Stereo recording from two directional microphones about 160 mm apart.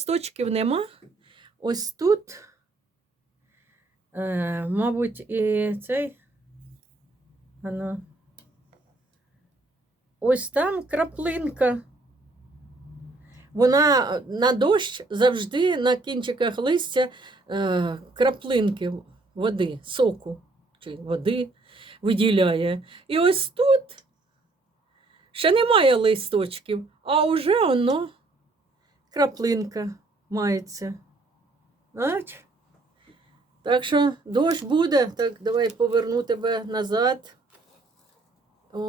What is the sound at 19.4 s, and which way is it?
Speech, 30° right (ahead or behind).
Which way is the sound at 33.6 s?
30° right (ahead or behind).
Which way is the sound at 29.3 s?
20° right (ahead or behind).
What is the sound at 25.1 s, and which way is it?
Speech, 35° right (ahead or behind).